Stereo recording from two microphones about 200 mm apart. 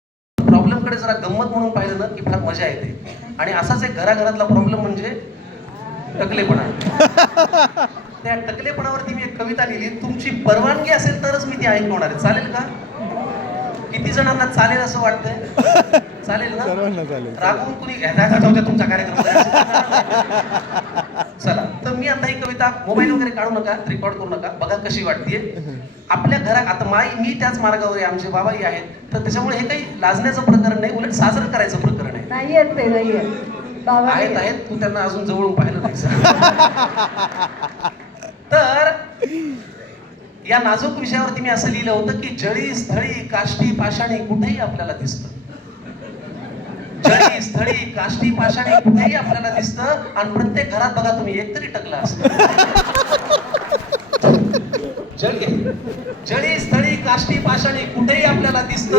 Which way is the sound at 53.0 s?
25° right (ahead or behind).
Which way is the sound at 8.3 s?
40° right (ahead or behind).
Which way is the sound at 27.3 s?
40° right (ahead or behind).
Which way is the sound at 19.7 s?
50° right (ahead or behind).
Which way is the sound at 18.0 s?
40° right (ahead or behind).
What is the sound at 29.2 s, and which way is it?
A man's voice, 40° right (ahead or behind).